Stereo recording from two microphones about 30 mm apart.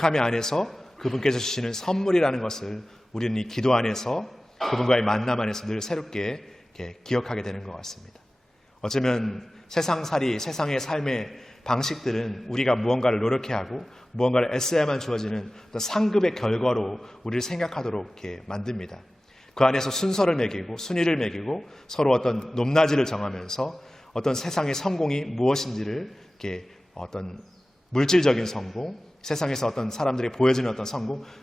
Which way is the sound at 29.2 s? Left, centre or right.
Centre.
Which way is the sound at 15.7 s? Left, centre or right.
Centre.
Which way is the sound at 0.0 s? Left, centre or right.
Left.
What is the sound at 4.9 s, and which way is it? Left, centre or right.
A man's voice, centre.